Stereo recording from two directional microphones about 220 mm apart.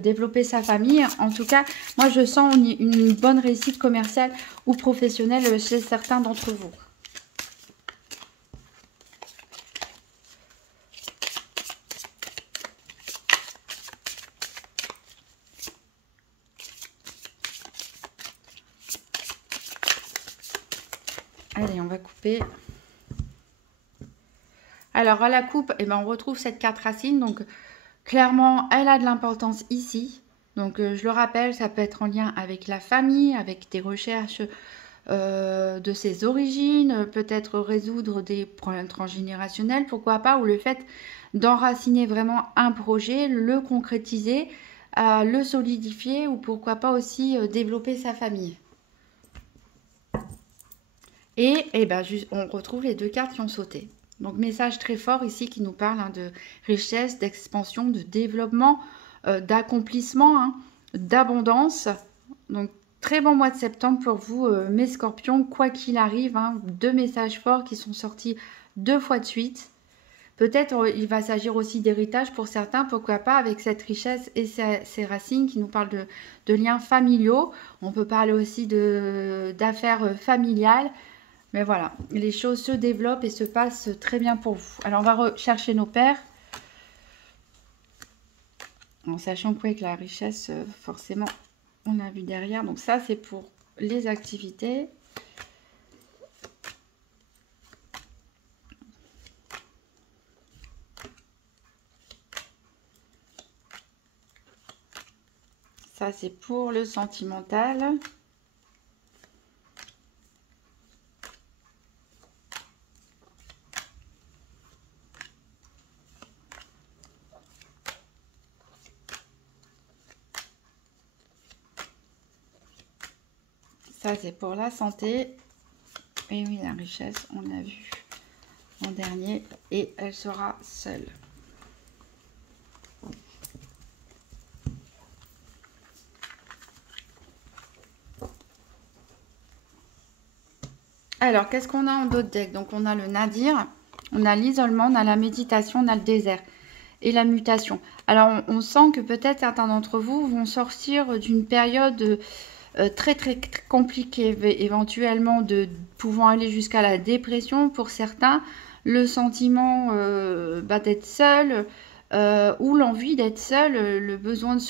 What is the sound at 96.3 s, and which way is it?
Door, 15° right (ahead or behind).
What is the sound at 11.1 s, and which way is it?
Shuffling cards, 20° right (ahead or behind).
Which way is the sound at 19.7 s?
15° right (ahead or behind).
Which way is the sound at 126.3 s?
45° right (ahead or behind).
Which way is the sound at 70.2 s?
40° right (ahead or behind).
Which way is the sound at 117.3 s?
20° right (ahead or behind).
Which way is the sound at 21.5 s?
45° right (ahead or behind).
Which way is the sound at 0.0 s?
45° right (ahead or behind).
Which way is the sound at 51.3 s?
35° right (ahead or behind).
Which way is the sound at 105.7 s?
45° right (ahead or behind).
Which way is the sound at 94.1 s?
45° right (ahead or behind).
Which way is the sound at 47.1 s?
40° right (ahead or behind).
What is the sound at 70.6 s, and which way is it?
Speech, 40° right (ahead or behind).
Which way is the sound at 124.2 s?
45° right (ahead or behind).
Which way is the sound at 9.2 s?
20° right (ahead or behind).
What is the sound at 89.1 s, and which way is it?
Speech, 45° right (ahead or behind).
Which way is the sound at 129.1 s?
45° right (ahead or behind).